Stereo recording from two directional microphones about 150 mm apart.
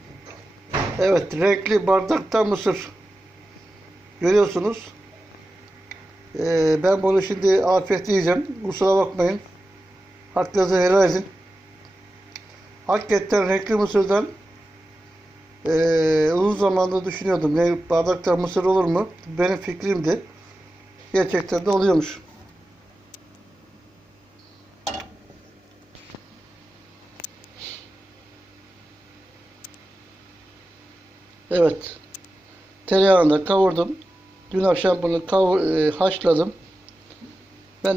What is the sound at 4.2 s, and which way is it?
Speech, centre (ahead or behind).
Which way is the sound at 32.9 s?
10° right (ahead or behind).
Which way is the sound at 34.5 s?
10° right (ahead or behind).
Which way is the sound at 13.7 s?
Centre (ahead or behind).